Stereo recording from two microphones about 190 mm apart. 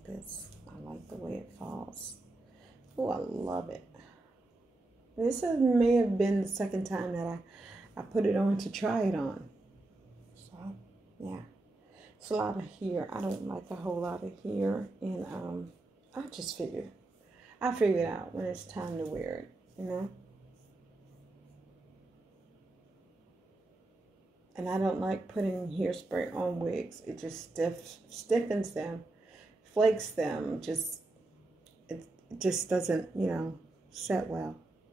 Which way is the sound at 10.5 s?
20° right (ahead or behind).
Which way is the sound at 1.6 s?
Centre (ahead or behind).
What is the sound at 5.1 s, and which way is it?
A woman's voice, 5° right (ahead or behind).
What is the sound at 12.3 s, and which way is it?
A woman's voice, 10° right (ahead or behind).